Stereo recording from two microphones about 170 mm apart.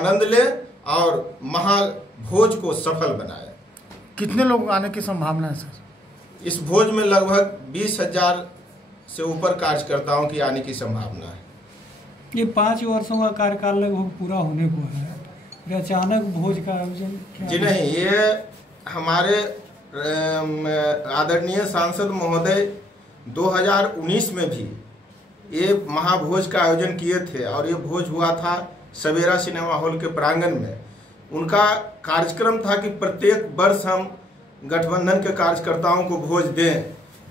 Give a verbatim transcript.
आनंद ले और महाभोज को सफल बनाए। कितने लोग आने की संभावना है सर? इस भोज में लगभग बीस हजार से ऊपर कार्यकर्ताओं की आने की संभावना है। ये पाँच वर्षों का कार्यकाल लगभग पूरा होने को है, अचानक भोज का आयोजन जी नहीं, ये हमारे आदरणीय सांसद महोदय दो हज़ार उन्नीस में भी ये महाभोज का आयोजन किए थे और ये भोज हुआ था सवेरा सिनेमा हॉल के प्रांगण में। उनका कार्यक्रम था कि प्रत्येक वर्ष हम गठबंधन के कार्यकर्ताओं को भोज दें,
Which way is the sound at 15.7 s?
60° left (ahead or behind).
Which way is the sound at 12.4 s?
50° left (ahead or behind).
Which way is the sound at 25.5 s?
10° left (ahead or behind).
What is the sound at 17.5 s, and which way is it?
A man's voice, 5° left (ahead or behind).